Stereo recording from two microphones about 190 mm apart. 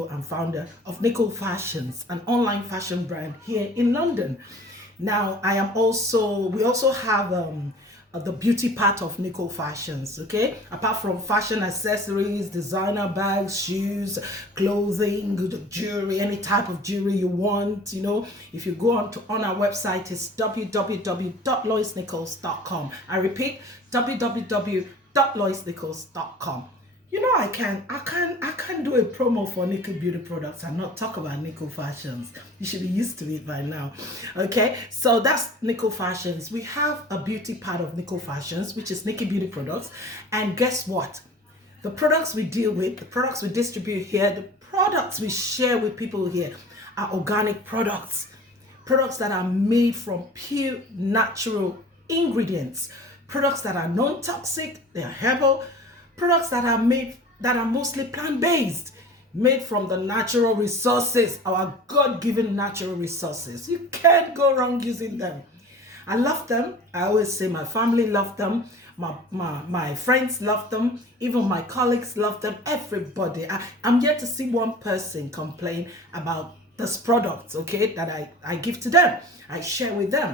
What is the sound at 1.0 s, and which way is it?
Speech, 15° right (ahead or behind).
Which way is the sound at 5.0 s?
15° right (ahead or behind).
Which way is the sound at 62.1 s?
15° right (ahead or behind).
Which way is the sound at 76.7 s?
15° right (ahead or behind).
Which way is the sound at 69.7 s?
15° right (ahead or behind).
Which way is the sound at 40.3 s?
15° right (ahead or behind).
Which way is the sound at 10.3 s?
15° right (ahead or behind).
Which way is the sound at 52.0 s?
15° right (ahead or behind).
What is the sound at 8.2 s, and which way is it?
Speech, 15° right (ahead or behind).